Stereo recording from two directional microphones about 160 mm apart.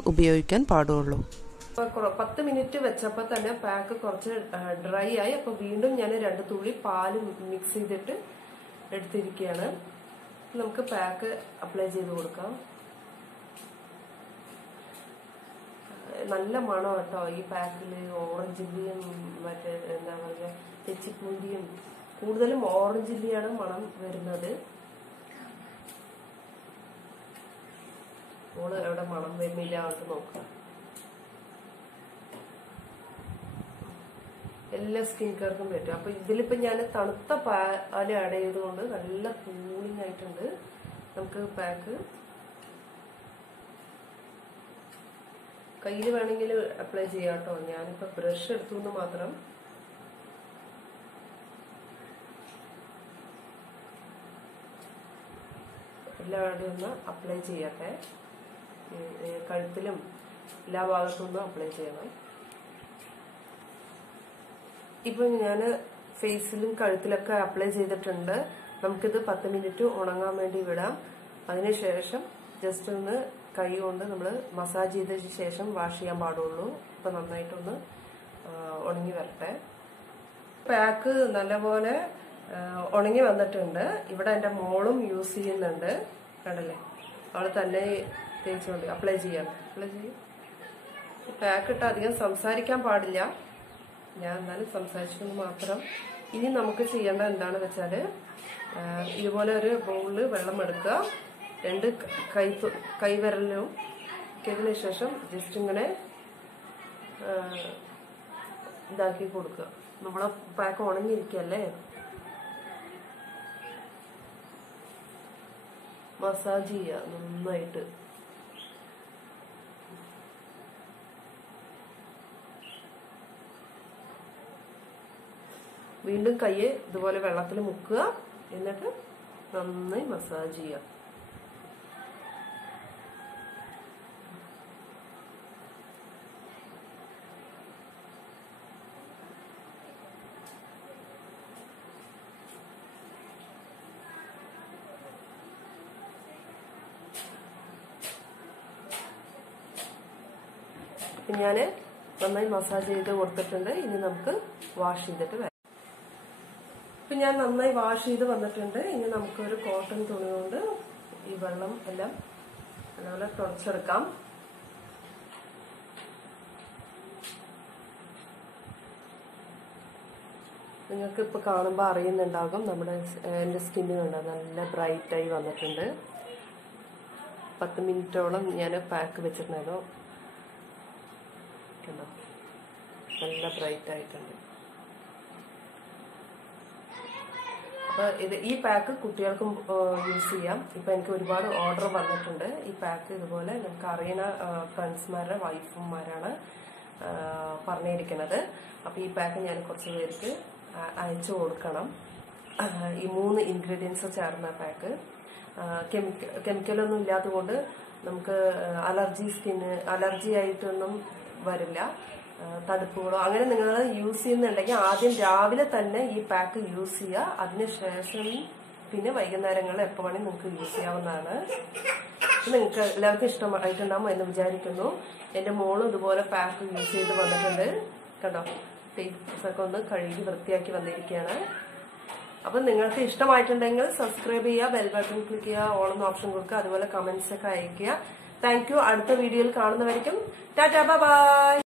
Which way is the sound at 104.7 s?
10° right (ahead or behind).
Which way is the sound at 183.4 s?
20° right (ahead or behind).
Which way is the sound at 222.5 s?
10° right (ahead or behind).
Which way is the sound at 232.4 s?
10° right (ahead or behind).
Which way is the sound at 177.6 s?
Centre (ahead or behind).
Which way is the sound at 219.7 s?
10° right (ahead or behind).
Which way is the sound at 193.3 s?
15° right (ahead or behind).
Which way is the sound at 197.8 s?
15° right (ahead or behind).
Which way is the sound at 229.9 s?
5° right (ahead or behind).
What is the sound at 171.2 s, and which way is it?
Speech, 15° right (ahead or behind).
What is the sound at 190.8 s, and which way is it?
A woman's voice, 15° right (ahead or behind).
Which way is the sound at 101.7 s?
5° right (ahead or behind).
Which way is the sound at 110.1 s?
10° right (ahead or behind).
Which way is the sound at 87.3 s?
Centre (ahead or behind).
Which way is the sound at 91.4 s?
10° right (ahead or behind).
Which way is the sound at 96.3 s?
10° right (ahead or behind).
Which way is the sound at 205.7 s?
15° right (ahead or behind).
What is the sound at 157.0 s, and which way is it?
A woman's voice, 15° right (ahead or behind).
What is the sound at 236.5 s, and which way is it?
A woman's voice, 15° right (ahead or behind).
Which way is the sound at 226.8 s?
25° right (ahead or behind).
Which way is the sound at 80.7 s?
10° right (ahead or behind).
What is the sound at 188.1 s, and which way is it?
A woman's voice, 10° right (ahead or behind).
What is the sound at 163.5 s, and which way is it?
A woman's voice, 15° right (ahead or behind).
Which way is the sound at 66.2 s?
10° right (ahead or behind).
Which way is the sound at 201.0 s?
15° right (ahead or behind).